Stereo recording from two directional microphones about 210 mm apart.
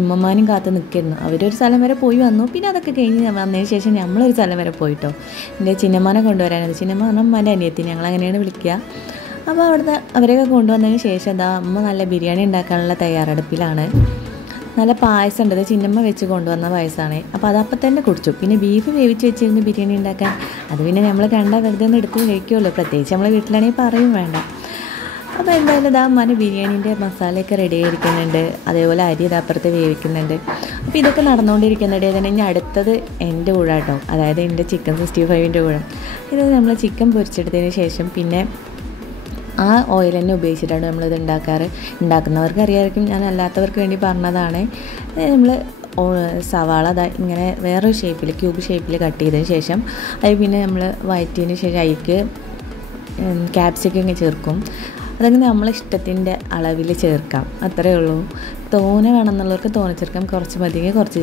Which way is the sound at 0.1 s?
35° left (ahead or behind).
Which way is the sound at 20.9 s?
35° left (ahead or behind).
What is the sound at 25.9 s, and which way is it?
Speech, 35° left (ahead or behind).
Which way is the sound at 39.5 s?
35° left (ahead or behind).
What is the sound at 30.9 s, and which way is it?
Speech, 35° left (ahead or behind).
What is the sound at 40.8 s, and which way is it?
A woman's voice, 35° left (ahead or behind).